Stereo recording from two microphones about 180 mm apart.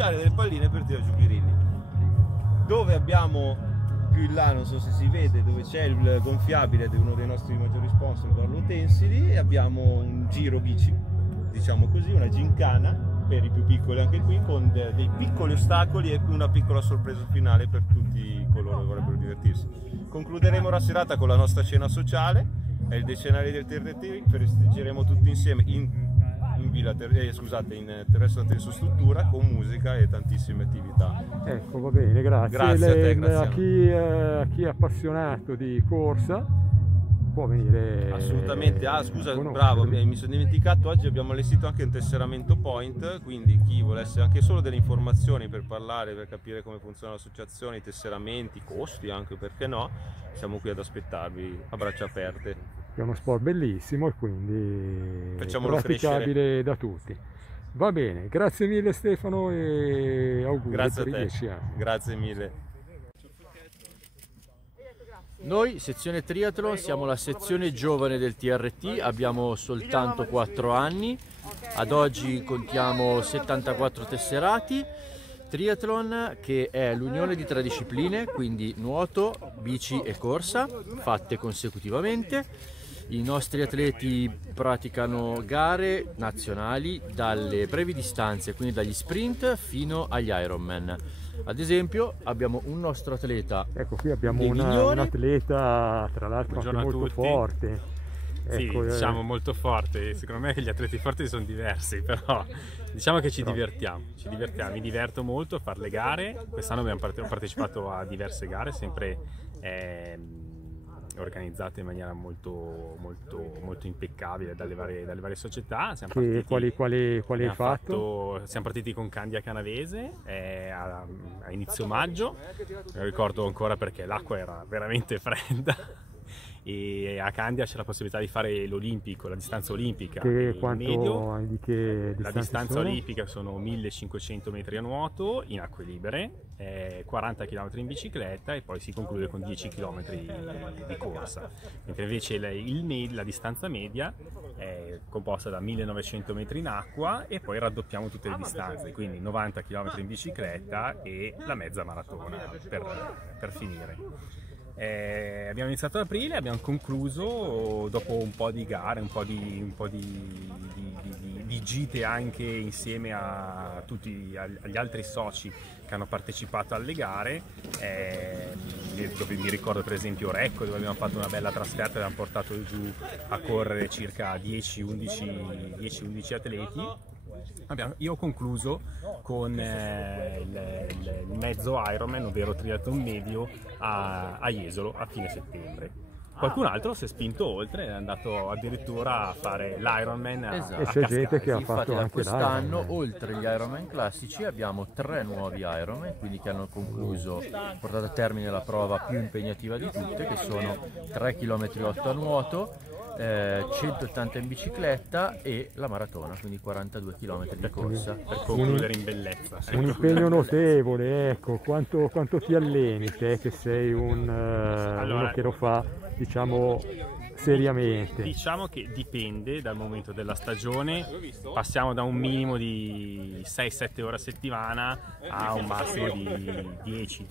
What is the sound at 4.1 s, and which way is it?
Speech, 50° left (ahead or behind).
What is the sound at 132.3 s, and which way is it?
Speech, 5° left (ahead or behind).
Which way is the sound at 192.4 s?
10° left (ahead or behind).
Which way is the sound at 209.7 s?
15° right (ahead or behind).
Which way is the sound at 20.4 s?
5° right (ahead or behind).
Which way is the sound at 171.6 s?
10° right (ahead or behind).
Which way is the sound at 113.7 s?
Centre (ahead or behind).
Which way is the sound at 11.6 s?
60° left (ahead or behind).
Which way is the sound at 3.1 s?
25° left (ahead or behind).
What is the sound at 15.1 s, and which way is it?
A man's voice, 15° left (ahead or behind).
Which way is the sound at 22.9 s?
5° right (ahead or behind).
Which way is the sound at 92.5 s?
15° left (ahead or behind).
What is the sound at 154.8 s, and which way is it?
Speech, 10° right (ahead or behind).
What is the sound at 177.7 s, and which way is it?
Speech, 10° right (ahead or behind).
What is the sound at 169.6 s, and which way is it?
Speech, 10° right (ahead or behind).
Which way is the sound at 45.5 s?
Centre (ahead or behind).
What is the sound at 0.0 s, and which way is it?
Speech, 25° right (ahead or behind).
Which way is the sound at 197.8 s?
15° left (ahead or behind).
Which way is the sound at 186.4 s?
10° right (ahead or behind).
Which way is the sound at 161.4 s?
15° right (ahead or behind).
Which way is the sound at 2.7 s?
10° left (ahead or behind).